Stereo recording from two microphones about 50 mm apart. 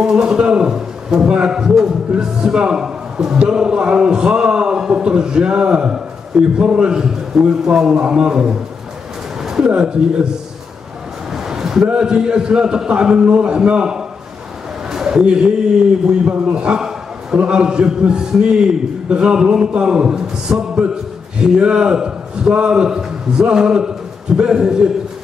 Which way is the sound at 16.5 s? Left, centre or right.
Centre.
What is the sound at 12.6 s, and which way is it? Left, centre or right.
A man's voice, centre.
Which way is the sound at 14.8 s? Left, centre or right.
Centre.